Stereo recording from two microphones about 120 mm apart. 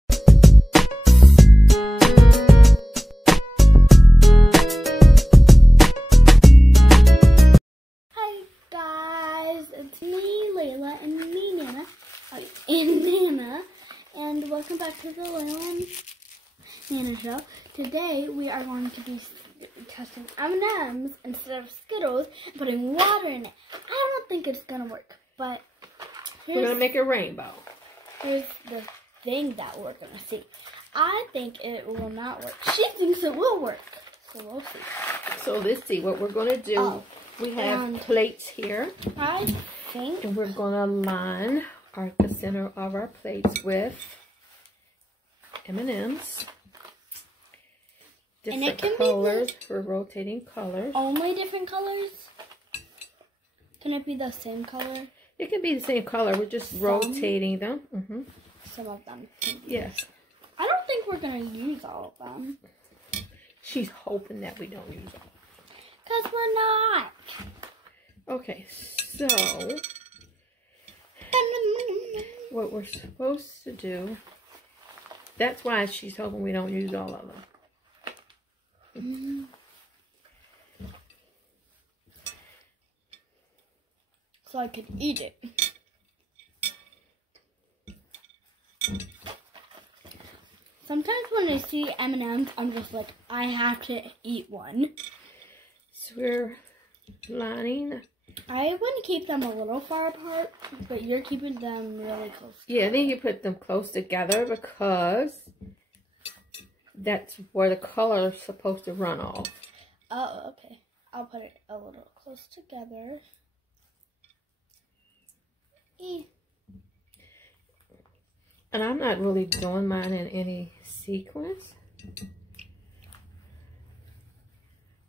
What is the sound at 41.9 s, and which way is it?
Speech, 20° left (ahead or behind).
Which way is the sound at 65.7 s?
50° right (ahead or behind).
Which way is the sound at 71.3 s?
60° right (ahead or behind).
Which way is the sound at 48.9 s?
20° left (ahead or behind).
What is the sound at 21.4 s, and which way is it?
Speech, 40° right (ahead or behind).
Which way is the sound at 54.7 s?
40° right (ahead or behind).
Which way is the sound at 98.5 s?
55° right (ahead or behind).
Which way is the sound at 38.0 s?
15° left (ahead or behind).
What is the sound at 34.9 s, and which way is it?
Speech, 15° left (ahead or behind).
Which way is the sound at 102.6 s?
20° left (ahead or behind).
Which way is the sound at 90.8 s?
35° right (ahead or behind).